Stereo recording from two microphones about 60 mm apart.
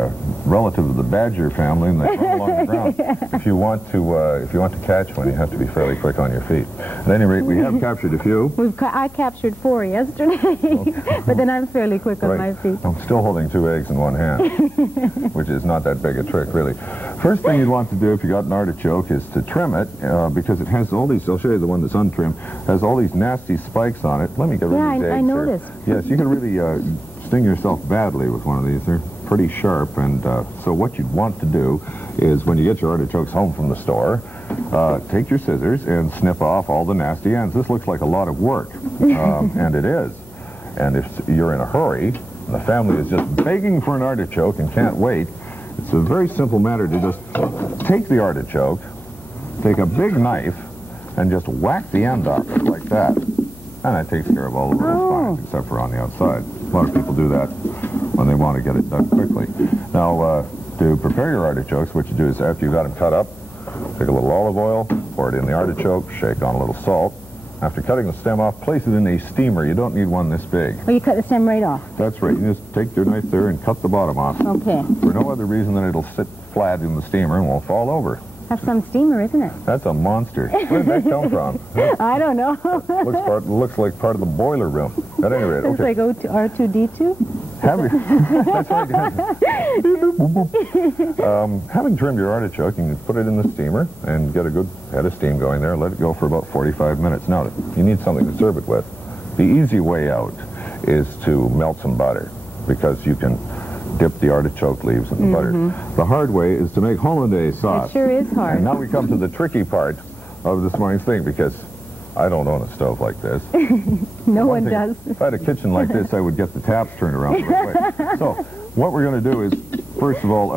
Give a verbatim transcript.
relative of the badger family, and they come along the ground. If you want to, uh, if you want to catch one, you have to be fairly quick on your feet. At any rate, we have captured a few. We've ca I captured four yesterday, okay. But then I'm fairly quick right. on my feet. I'm still holding two eggs in one hand, which is not that big a trick, really. First thing you'd want to do if you got an artichoke is to trim it, uh, because it has all these. I'll show you the one that's untrimmed. Has all these nasty spikes on it. Let me get rid yeah, of these I, eggs I noticed. Here. Yes, you can really uh, sting yourself badly with one of these. They're pretty sharp, and uh, so what you'd want to do is when you get your artichokes home from the store, uh, take your scissors and snip off all the nasty ends. This looks like a lot of work, um, and it is. And if you're in a hurry, and the family is just begging for an artichoke and can't wait, it's a very simple matter to just take the artichoke, take a big knife, and just whack the end off it like that. And that takes care of all the little spines, oh. except for on the outside. A lot of people do that when they want to get it done quickly. Now, uh, to prepare your artichokes, what you do is after you've got them cut up, take a little olive oil, pour it in the artichoke, shake on a little salt. After cutting the stem off, place it in a steamer. You don't need one this big. Oh, you cut the stem right off? That's right. You just take your knife there and cut the bottom off. Okay. For no other reason than it'll sit flat in the steamer and won't fall over. That's some steamer, isn't it? That's a monster. Where did that come from? I don't know. looks, part, looks like part of the boiler room. At any rate, okay. It's like R two D two? Having, that's right. um, having trimmed your artichoke, you can put it in the steamer and get a good head of steam going there. Let it go for about forty-five minutes. Now, you need something to serve it with. The easy way out is to melt some butter, because you can dip the artichoke leaves in the mm-hmm. butter. The hard way is to make hollandaise sauce. It sure is hard. And now we come to the tricky part of this morning's thing, because I don't own a stove like this. No one, one thing, does. If I had a kitchen like this, I would get the taps turned around real quick. So what we're going to do is, first of all,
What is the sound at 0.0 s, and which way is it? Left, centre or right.
Speech, left.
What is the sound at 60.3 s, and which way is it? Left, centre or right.
Speech, left.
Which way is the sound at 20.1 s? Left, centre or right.
Left.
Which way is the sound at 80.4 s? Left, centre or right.
Left.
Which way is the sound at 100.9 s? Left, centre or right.
Left.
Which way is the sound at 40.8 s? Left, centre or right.
Left.